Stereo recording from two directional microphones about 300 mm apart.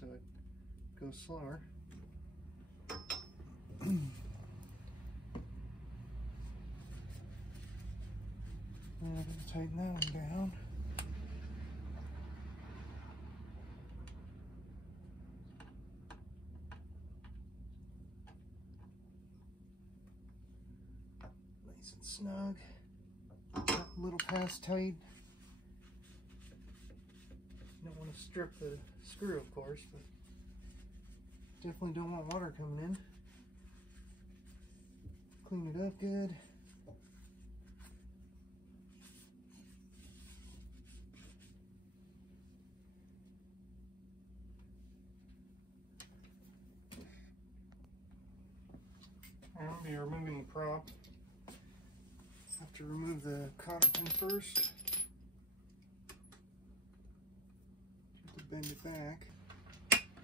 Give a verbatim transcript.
so it goes slower. And I'm going to tighten that one down. Nice and snug. A little past tight. You don't want to strip the screw, of course, but definitely don't want water coming in. Clean it up good. I'm going to be removing the prop. Have to remove the cotter pin first. Have to bend it back.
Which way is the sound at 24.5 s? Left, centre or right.
Centre.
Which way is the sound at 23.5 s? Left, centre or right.
Centre.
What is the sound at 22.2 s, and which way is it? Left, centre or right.
Speech, centre.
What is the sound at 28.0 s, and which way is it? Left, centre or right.
Speech, centre.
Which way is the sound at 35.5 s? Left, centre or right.
Centre.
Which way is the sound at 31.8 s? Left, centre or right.
Centre.